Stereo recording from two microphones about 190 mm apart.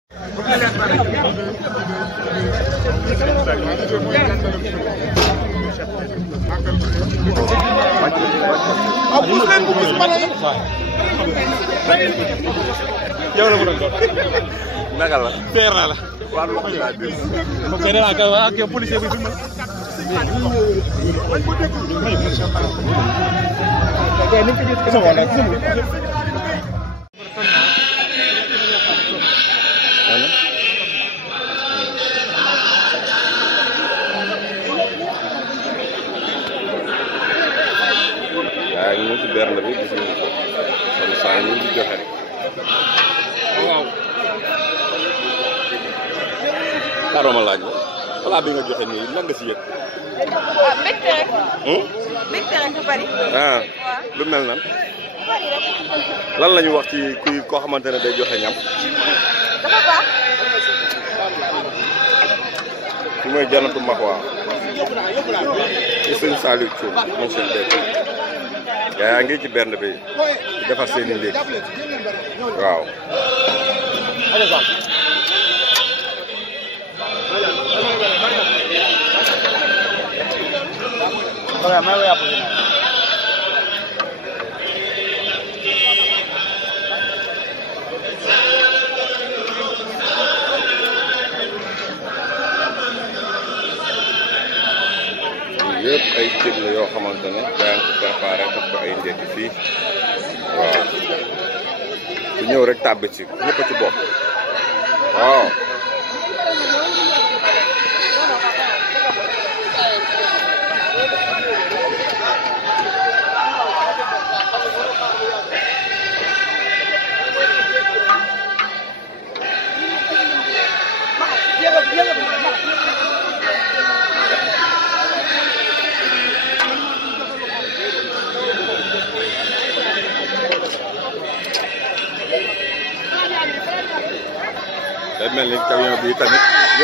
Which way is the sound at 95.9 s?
55° right (ahead or behind).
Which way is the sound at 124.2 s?
60° left (ahead or behind).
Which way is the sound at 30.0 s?
45° right (ahead or behind).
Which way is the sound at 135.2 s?
10° right (ahead or behind).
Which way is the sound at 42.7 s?
45° right (ahead or behind).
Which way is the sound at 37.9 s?
30° right (ahead or behind).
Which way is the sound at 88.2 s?
20° right (ahead or behind).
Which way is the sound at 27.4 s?
60° right (ahead or behind).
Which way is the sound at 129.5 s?
70° left (ahead or behind).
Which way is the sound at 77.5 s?
35° right (ahead or behind).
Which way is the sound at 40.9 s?
65° right (ahead or behind).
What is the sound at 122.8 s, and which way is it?
Music, 60° left (ahead or behind).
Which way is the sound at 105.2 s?
10° right (ahead or behind).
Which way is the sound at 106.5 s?
60° right (ahead or behind).